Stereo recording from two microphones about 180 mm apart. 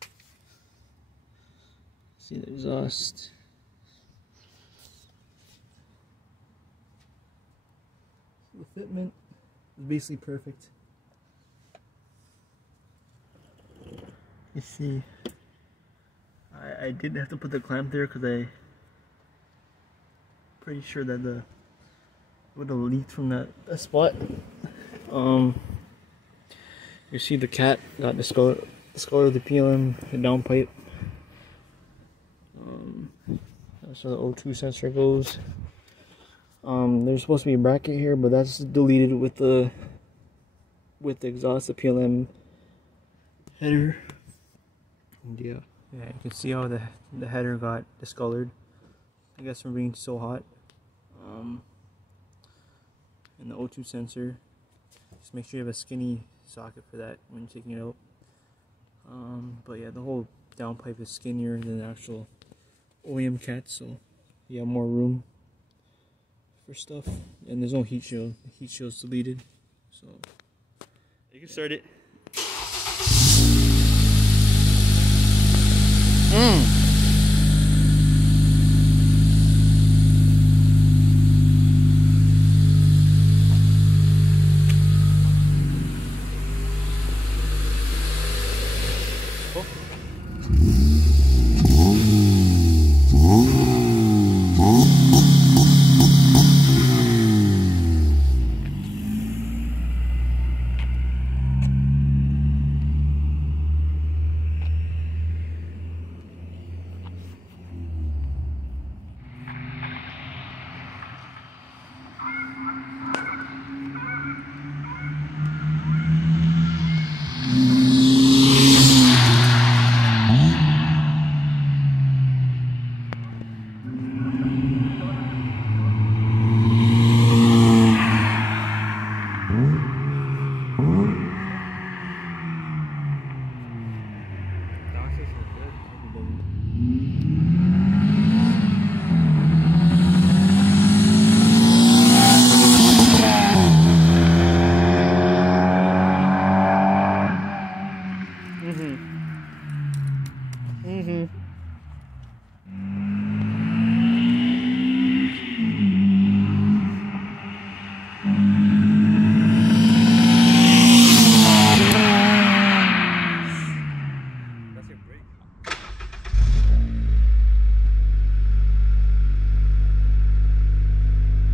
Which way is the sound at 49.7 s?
15° left (ahead or behind).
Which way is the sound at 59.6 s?
15° left (ahead or behind).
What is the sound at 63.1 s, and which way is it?
Speech, 10° left (ahead or behind).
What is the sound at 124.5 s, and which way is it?
Vehicle, 25° left (ahead or behind).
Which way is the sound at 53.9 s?
10° left (ahead or behind).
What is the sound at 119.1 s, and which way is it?
Vehicle, centre (ahead or behind).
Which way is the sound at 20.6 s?
15° left (ahead or behind).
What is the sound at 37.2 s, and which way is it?
Speech, 20° left (ahead or behind).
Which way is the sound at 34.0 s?
25° left (ahead or behind).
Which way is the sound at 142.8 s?
Centre (ahead or behind).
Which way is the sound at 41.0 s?
10° left (ahead or behind).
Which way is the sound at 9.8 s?
15° right (ahead or behind).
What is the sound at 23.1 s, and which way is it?
Speech, 5° left (ahead or behind).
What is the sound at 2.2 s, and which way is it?
Speech, 35° left (ahead or behind).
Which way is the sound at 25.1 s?
25° left (ahead or behind).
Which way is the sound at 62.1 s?
25° left (ahead or behind).